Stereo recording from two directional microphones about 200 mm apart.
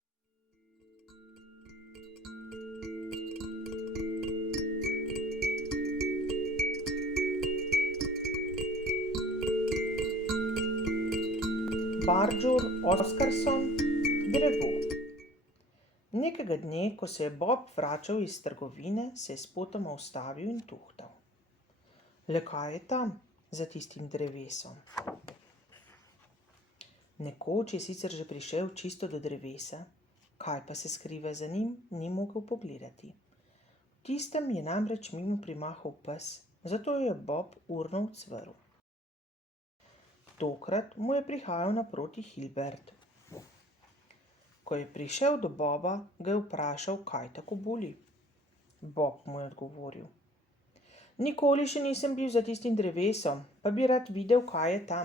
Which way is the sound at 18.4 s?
35° left (ahead or behind).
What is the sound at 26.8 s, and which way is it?
Speech, 35° left (ahead or behind).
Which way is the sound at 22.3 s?
35° left (ahead or behind).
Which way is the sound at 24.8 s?
20° left (ahead or behind).